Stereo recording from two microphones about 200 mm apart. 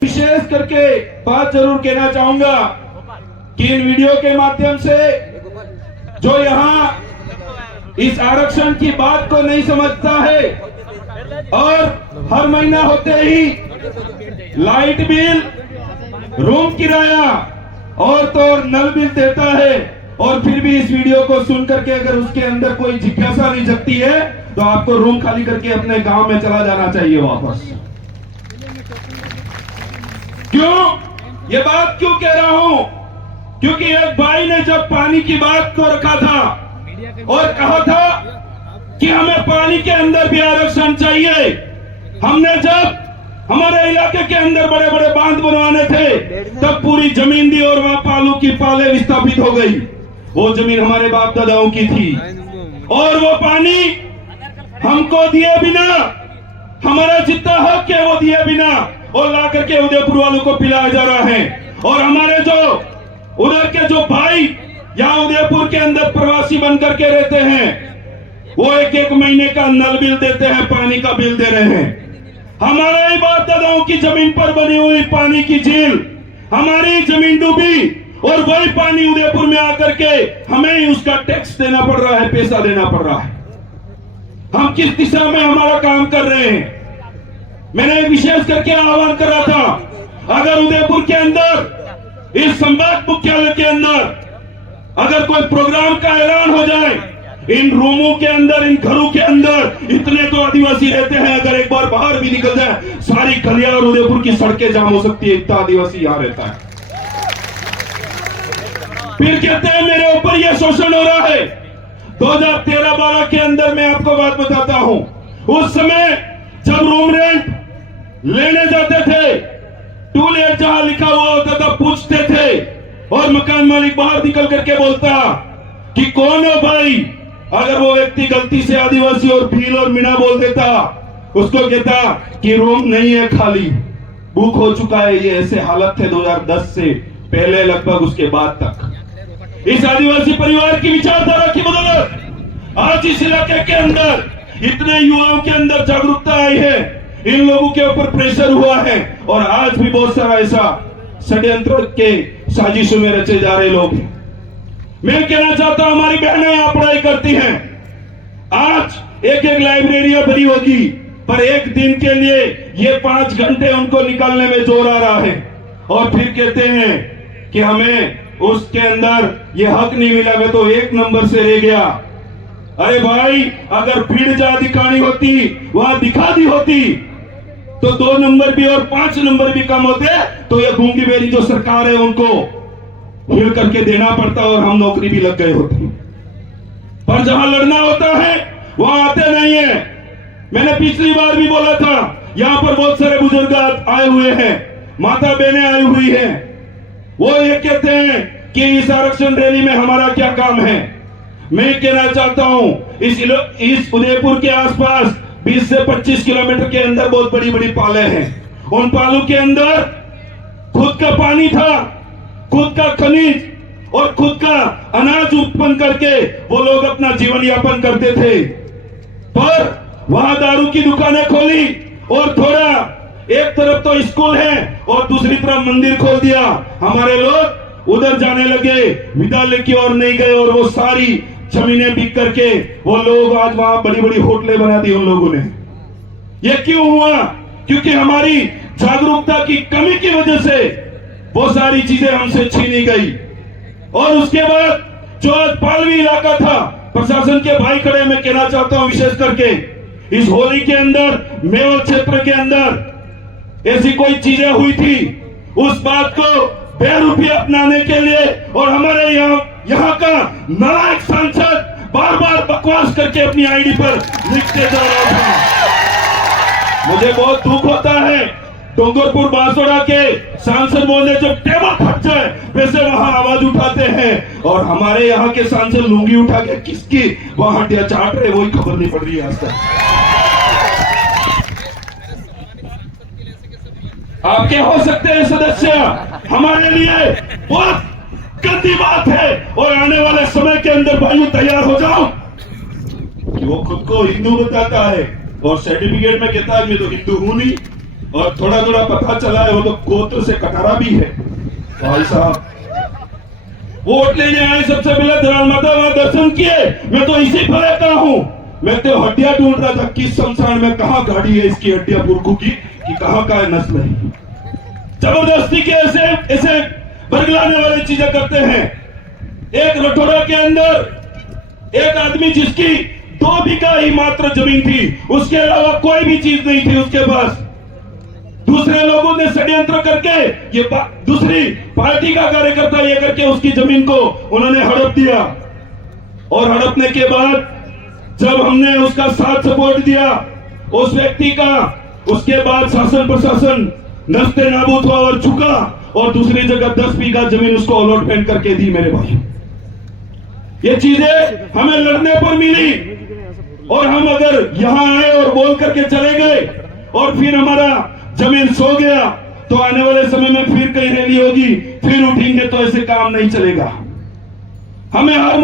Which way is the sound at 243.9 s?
35° left (ahead or behind).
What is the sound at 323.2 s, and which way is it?
A man's voice, 40° left (ahead or behind).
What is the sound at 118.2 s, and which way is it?
Music, 40° left (ahead or behind).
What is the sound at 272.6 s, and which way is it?
A man's voice, 35° left (ahead or behind).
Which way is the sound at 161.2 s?
40° left (ahead or behind).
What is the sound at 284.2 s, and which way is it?
Music, 40° left (ahead or behind).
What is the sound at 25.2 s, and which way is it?
A man's voice, 40° left (ahead or behind).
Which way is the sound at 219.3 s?
35° left (ahead or behind).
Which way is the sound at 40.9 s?
40° left (ahead or behind).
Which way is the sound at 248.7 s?
35° left (ahead or behind).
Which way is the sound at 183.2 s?
35° left (ahead or behind).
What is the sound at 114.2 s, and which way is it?
A man's voice, 35° left (ahead or behind).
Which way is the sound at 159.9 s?
40° left (ahead or behind).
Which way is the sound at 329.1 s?
35° left (ahead or behind).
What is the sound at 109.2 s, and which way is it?
A man's voice, 40° left (ahead or behind).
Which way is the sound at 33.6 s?
40° left (ahead or behind).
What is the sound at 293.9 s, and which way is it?
Music, 40° left (ahead or behind).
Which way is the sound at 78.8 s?
40° left (ahead or behind).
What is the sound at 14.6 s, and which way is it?
A man's voice, 35° left (ahead or behind).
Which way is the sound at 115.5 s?
40° left (ahead or behind).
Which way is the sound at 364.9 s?
40° left (ahead or behind).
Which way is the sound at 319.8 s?
35° left (ahead or behind).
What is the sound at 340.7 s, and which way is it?
A man's voice, 35° left (ahead or behind).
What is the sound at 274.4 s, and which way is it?
Music, 35° left (ahead or behind).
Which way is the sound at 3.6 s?
35° left (ahead or behind).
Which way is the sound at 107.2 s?
50° right (ahead or behind).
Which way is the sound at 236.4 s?
35° left (ahead or behind).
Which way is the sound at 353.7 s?
35° left (ahead or behind).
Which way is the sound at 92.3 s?
35° left (ahead or behind).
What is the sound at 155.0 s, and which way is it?
A man's voice, 40° left (ahead or behind).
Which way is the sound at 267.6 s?
35° left (ahead or behind).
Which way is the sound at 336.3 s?
40° left (ahead or behind).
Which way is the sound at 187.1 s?
40° left (ahead or behind).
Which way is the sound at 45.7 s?
40° left (ahead or behind).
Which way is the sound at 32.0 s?
40° left (ahead or behind).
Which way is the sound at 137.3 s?
35° left (ahead or behind).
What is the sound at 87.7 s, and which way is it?
A man's voice, 40° left (ahead or behind).